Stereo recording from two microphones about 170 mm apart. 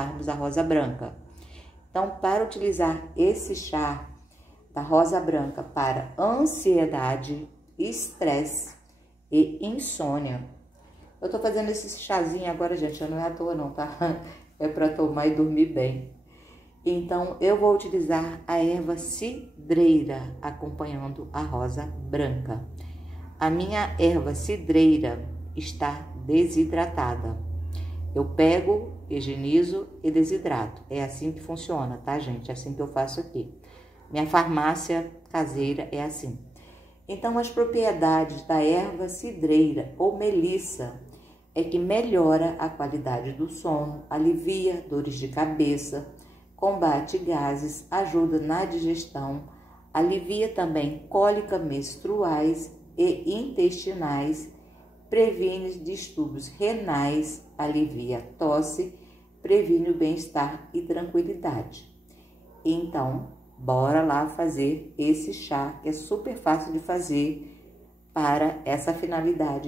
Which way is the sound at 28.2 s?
5° left (ahead or behind).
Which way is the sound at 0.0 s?
5° left (ahead or behind).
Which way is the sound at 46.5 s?
15° left (ahead or behind).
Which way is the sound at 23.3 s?
Centre (ahead or behind).